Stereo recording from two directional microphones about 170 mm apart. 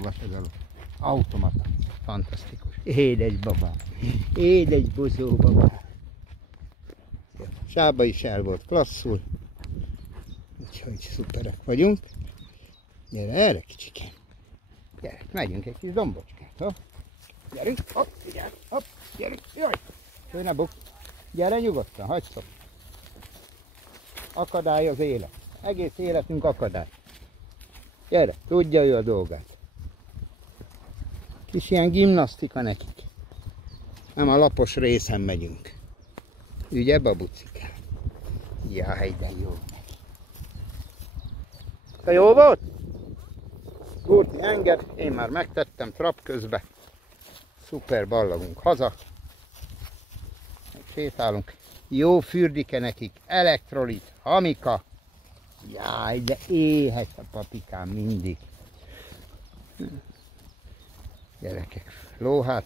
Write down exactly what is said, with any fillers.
Vasagaló. Automata. Fantasztikus. Édes baba. Édes bozó baba. Sába is el volt klasszul. Úgyhogy szuperek vagyunk. Gyere erre kicsikén. Gyere, megyünk egy kis dombocskát. Hopp. Gyerünk, hopp, gyere, hopp, gyerünk, jaj. Ő ne buk. Gyere nyugodtan, hagyd szok. Akadály az élet. Egész életünk akadály. Gyere, tudja ő a dolgát. Kis ilyen gimnasztika nekik. Nem a lapos részen megyünk. Ügye, babucikám? Jaj, de jó neki. Te jó volt? Gurti enged, én már megtettem trap közbe. Szuper, ballagunk haza. Sétálunk. Jó fürdike nekik, elektrolit, hamika. Jaj, de éhes a papikám mindig. Gyerekek, lóhát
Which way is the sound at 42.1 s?
15° right (ahead or behind).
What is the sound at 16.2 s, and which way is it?
Speech, 45° right (ahead or behind).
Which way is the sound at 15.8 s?
30° right (ahead or behind).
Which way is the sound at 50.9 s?
15° right (ahead or behind).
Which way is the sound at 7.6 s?
45° left (ahead or behind).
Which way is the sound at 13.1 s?
50° left (ahead or behind).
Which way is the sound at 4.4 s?
35° right (ahead or behind).